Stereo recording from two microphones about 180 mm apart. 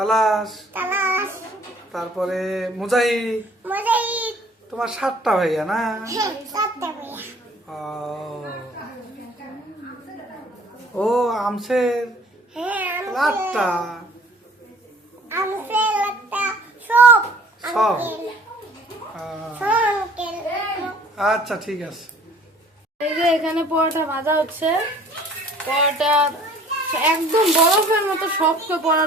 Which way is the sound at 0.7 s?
10° right (ahead or behind).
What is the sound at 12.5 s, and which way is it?
Babbling, 10° right (ahead or behind).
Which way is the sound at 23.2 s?
5° right (ahead or behind).